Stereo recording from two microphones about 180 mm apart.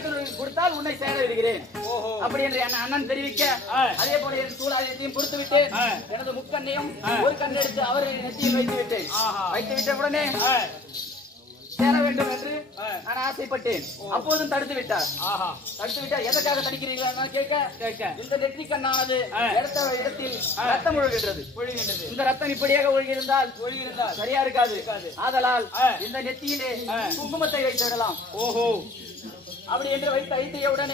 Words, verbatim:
கொடுத்தால் உன்னை சேர விடுகிறேன் அப்படி என்று என் அண்ணன் தெரிவிக்க அதே போல என் சூழலையும் கொடுத்து விட்டேன். எனது முக்கண்ணையும் ஒரு கண் எடுத்து அவரை நெத்தியில் வைத்து விட்டேன். வைத்து விட்ட உடனே சேர வேண்டும் என்று நான் ஆசைப்பட்டேன். அப்போதும் தடுத்து விட்டார். தடுத்து விட்டார். எதற்காக தடுக்கிறீர்களா கேட்க இந்த நெற்றி கண்ணானது இடத்த இடத்தில் ரத்தம் ஒழுகின்றது. இந்த ரத்தம் இப்படியாக ஒழுகியிருந்தால் ஒழுகியிருந்தால் சரியா இருக்காது. ஆதலால் இந்த நெத்தியிலே குங்குமத்தை வைத்து விடலாம். ஓஹோ அப்படி என்று வைத்து ஐத்திய உடனே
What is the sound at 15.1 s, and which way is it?
Speech, 10° left (ahead or behind).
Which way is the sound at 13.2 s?
15° right (ahead or behind).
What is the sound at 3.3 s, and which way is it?
Speech, 5° left (ahead or behind).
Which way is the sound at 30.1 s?
30° left (ahead or behind).